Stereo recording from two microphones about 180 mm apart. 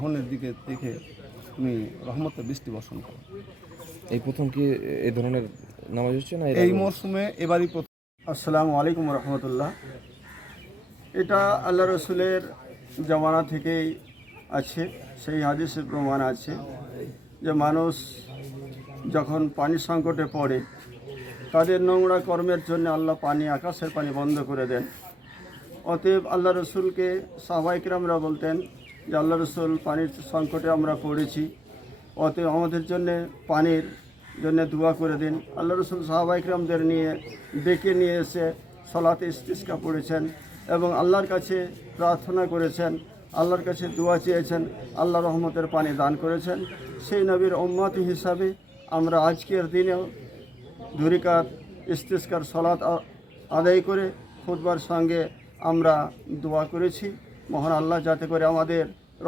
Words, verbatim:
মনের দিকে দেখে তুমি রহমতের বৃষ্টি বর্ষণ করো। এই প্রথম কি এই ধরনের নামাজ হচ্ছে না এই মরশুমে এবারই প্রথম? আসসালামু আলাইকুম রহমতুল্লাহ। এটা আল্লাহ রসুলের জামানা থেকেই আছে, সেই হাদিসের প্রমাণ আছে যে মানুষ যখন পানি সংকটে পড়ে তাদের নোংরা কর্মের জন্য আল্লাহ পানি আকাশের পানি বন্ধ করে দেন। অতএব আল্লাহ রসুলকে সাহাবায়ে কিরামরা বলতেন যে আল্লাহ রসুল পানির সংকটে আমরা পড়েছি, অতএব আমাদের জন্যে পানির জন্য দোয়া করে দিন। আল্লাহ রসুল সাহাবায়ে কিরামদের নিয়ে ডেকে নিয়ে এসে সালাতে ইস্তিসকা পড়েছেন এবং আল্লাহর কাছে প্রার্থনা করেছেন, আল্লাহর কাছে দোয়া চেয়েছেন, আল্লাহ রহমতের পানি দান করেছেন। সেই নবীর উম্মত হিসাবে আমরা আজকের দিনেও দুই রাকাত ইস্তিসকার সালাত আদায় করে খুতবার সঙ্গে আমরা দোয়া করেছি, মহান আল্লাহ যাতে করে আমাদের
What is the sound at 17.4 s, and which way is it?
Speech, 10° left (ahead or behind).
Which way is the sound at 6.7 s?
5° right (ahead or behind).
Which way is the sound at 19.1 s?
10° left (ahead or behind).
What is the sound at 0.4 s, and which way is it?
Speech, 5° right (ahead or behind).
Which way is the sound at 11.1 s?
10° left (ahead or behind).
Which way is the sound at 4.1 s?
55° right (ahead or behind).